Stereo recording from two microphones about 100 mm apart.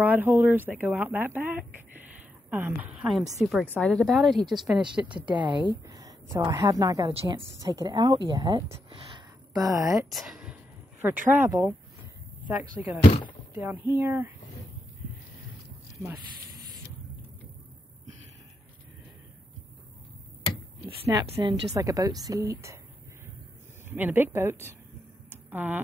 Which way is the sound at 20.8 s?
30° right (ahead or behind).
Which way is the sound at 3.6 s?
10° left (ahead or behind).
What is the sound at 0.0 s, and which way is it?
A woman's voice, 20° right (ahead or behind).